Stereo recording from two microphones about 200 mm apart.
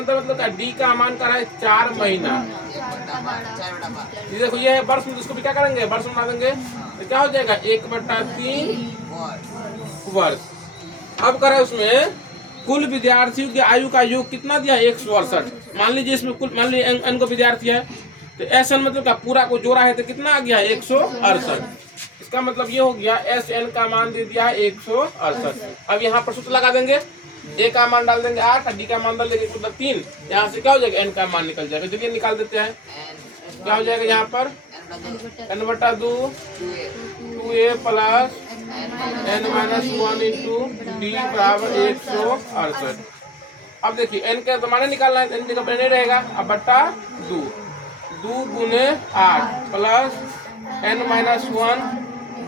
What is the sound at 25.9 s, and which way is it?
Speech, 25° left (ahead or behind).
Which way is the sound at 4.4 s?
20° left (ahead or behind).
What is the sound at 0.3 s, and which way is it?
A woman's voice, 20° left (ahead or behind).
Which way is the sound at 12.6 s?
35° left (ahead or behind).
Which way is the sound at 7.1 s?
20° left (ahead or behind).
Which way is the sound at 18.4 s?
35° left (ahead or behind).